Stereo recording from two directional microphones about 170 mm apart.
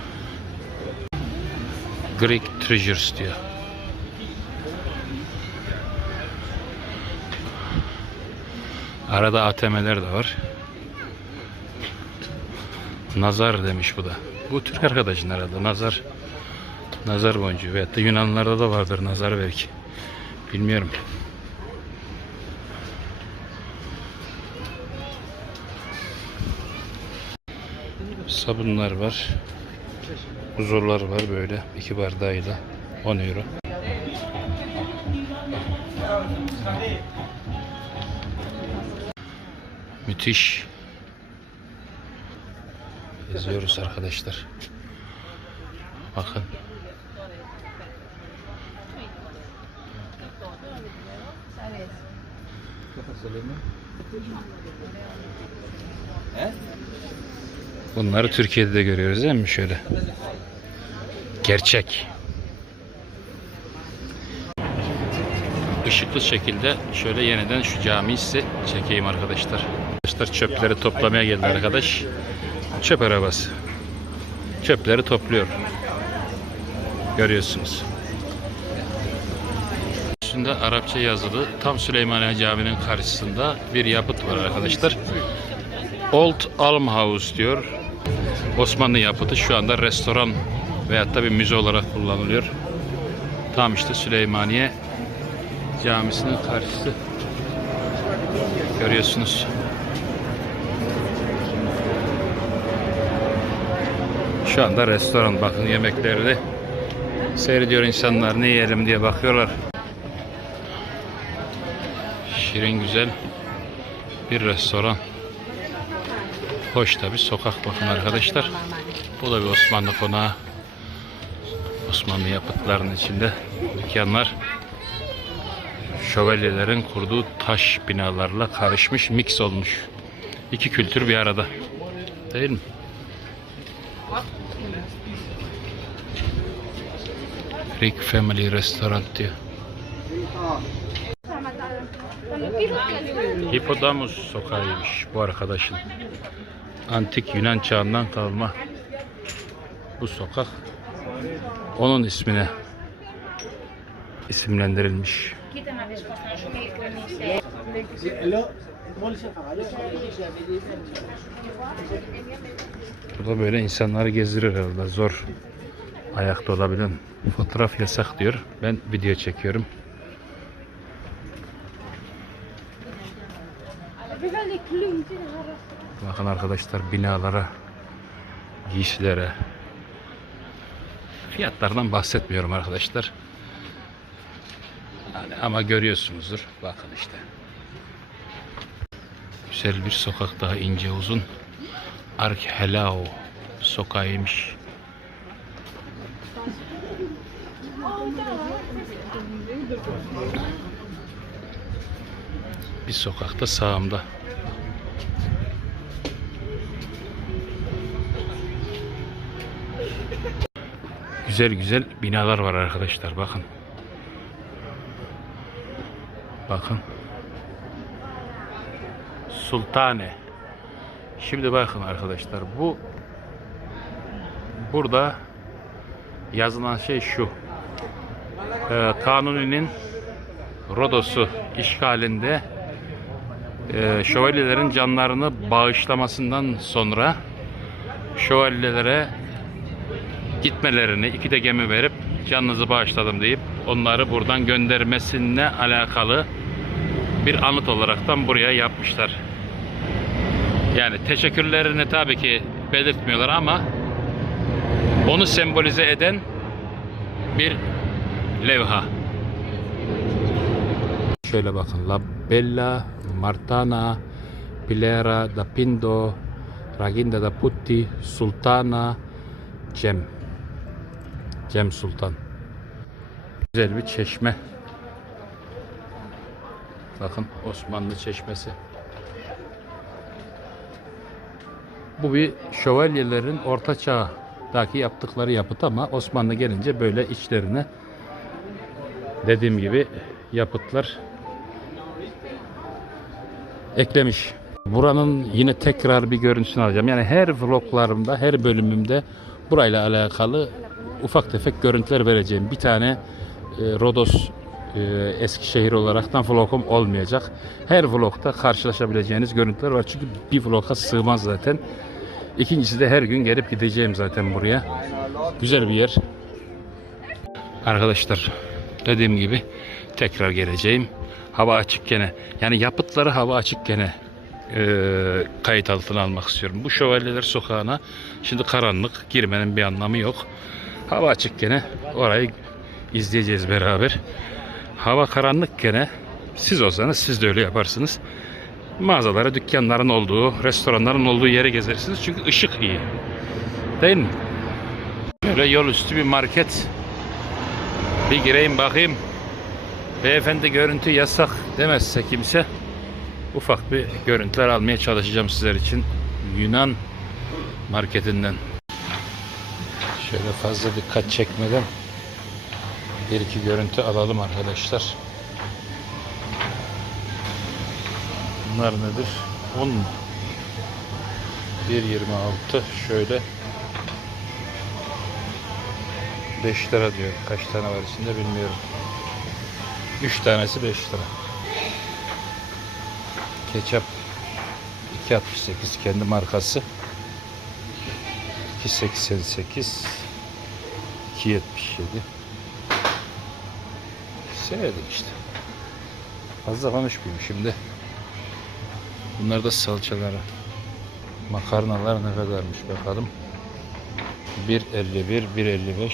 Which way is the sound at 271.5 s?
20° left (ahead or behind).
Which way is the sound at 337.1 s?
5° left (ahead or behind).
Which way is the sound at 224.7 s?
10° left (ahead or behind).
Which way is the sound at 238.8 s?
20° left (ahead or behind).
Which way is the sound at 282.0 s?
10° left (ahead or behind).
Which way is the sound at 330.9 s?
25° left (ahead or behind).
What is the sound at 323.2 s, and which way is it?
Speech, 30° left (ahead or behind).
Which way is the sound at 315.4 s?
35° left (ahead or behind).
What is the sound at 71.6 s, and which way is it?
Speech, 5° left (ahead or behind).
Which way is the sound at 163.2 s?
10° left (ahead or behind).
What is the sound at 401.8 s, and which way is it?
Speech, 5° left (ahead or behind).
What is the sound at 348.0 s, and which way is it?
Speech, 10° left (ahead or behind).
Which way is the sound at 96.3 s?
25° left (ahead or behind).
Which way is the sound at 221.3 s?
10° left (ahead or behind).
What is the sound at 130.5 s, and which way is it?
Speech, 5° left (ahead or behind).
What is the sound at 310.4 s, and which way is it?
Speech, 25° left (ahead or behind).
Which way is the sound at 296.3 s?
5° left (ahead or behind).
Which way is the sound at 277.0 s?
10° left (ahead or behind).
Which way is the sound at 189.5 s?
5° left (ahead or behind).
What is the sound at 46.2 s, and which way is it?
Speech, 5° left (ahead or behind).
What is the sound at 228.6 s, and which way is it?
Speech, 15° left (ahead or behind).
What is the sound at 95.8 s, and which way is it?
Speech, 15° left (ahead or behind).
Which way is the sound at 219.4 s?
10° left (ahead or behind).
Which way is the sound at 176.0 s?
10° left (ahead or behind).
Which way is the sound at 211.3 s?
20° left (ahead or behind).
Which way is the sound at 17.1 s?
15° left (ahead or behind).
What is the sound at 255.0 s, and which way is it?
A man's voice, centre (ahead or behind).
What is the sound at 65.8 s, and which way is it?
A man's voice, 5° left (ahead or behind).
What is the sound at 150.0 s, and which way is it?
Speech, 30° left (ahead or behind).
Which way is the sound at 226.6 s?
10° left (ahead or behind).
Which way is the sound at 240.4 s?
15° left (ahead or behind).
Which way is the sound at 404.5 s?
5° left (ahead or behind).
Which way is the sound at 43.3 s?
5° left (ahead or behind).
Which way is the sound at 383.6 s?
5° left (ahead or behind).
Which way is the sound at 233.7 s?
15° left (ahead or behind).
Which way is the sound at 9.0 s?
5° left (ahead or behind).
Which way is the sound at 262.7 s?
20° left (ahead or behind).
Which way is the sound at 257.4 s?
5° left (ahead or behind).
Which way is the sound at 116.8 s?
Centre (ahead or behind).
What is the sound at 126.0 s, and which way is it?
Speech, 15° left (ahead or behind).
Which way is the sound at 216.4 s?
15° left (ahead or behind).